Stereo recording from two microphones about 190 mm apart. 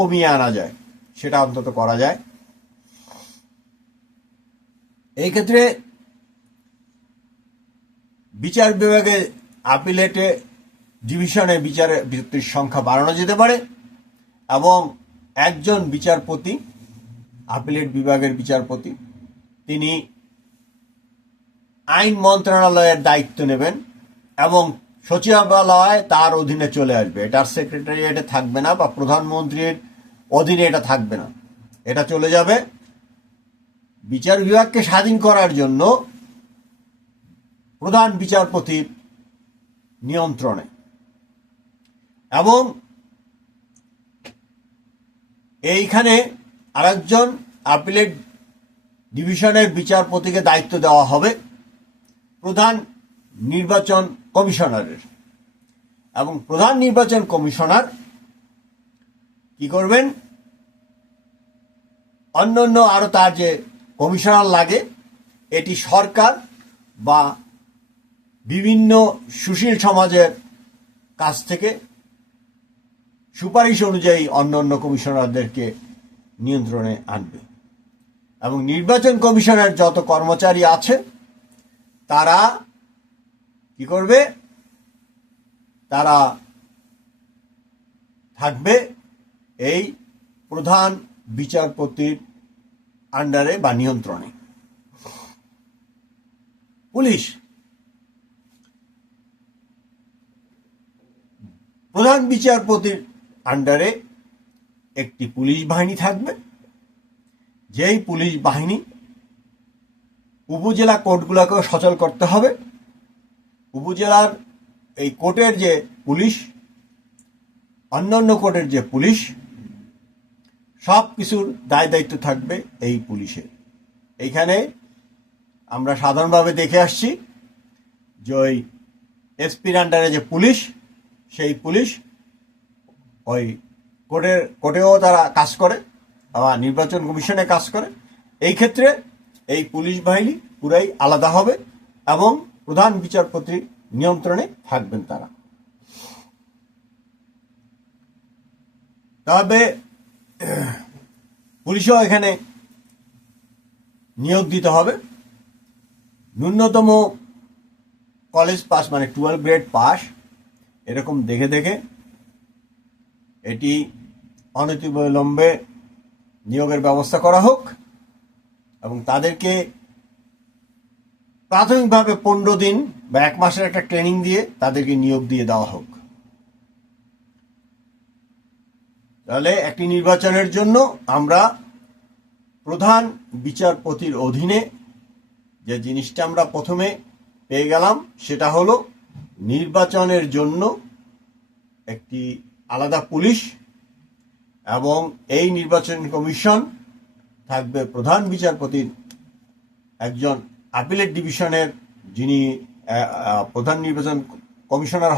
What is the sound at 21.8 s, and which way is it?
A man's voice, 25° left (ahead or behind).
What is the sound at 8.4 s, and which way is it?
A man's voice, 20° left (ahead or behind).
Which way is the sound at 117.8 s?
20° left (ahead or behind).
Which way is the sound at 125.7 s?
20° left (ahead or behind).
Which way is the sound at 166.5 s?
20° left (ahead or behind).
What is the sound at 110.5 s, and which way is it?
Speech, 20° left (ahead or behind).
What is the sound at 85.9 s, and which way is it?
A man's voice, 20° left (ahead or behind).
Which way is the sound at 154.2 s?
20° left (ahead or behind).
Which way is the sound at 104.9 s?
20° left (ahead or behind).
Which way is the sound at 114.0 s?
20° left (ahead or behind).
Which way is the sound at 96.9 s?
20° left (ahead or behind).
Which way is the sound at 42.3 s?
20° left (ahead or behind).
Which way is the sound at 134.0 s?
15° left (ahead or behind).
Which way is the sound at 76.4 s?
20° left (ahead or behind).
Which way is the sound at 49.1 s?
20° left (ahead or behind).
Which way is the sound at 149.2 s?
20° left (ahead or behind).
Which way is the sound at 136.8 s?
15° left (ahead or behind).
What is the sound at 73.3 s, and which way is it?
A man's voice, 20° left (ahead or behind).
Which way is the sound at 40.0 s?
20° left (ahead or behind).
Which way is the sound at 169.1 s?
20° left (ahead or behind).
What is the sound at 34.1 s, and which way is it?
Speech, 20° left (ahead or behind).